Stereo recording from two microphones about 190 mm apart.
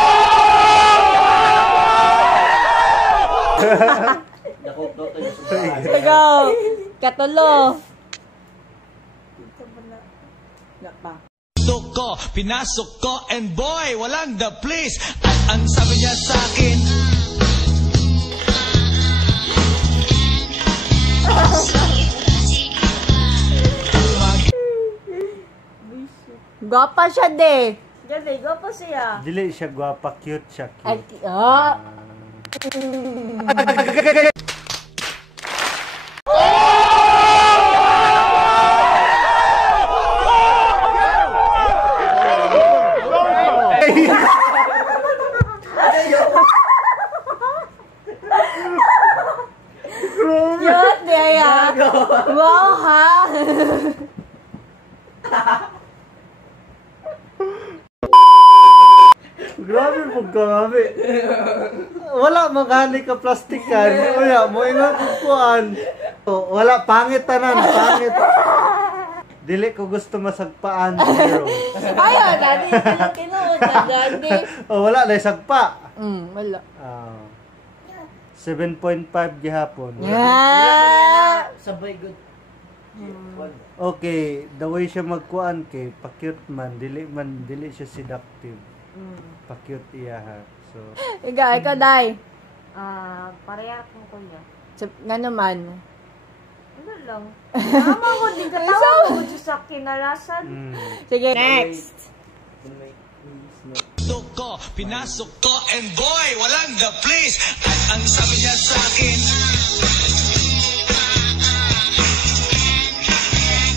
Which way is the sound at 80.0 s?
20° right (ahead or behind).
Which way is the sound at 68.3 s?
20° left (ahead or behind).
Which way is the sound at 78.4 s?
5° right (ahead or behind).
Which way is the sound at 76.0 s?
20° right (ahead or behind).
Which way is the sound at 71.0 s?
20° right (ahead or behind).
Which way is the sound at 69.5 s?
5° right (ahead or behind).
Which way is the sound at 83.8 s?
Centre (ahead or behind).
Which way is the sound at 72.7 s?
5° right (ahead or behind).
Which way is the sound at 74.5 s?
Centre (ahead or behind).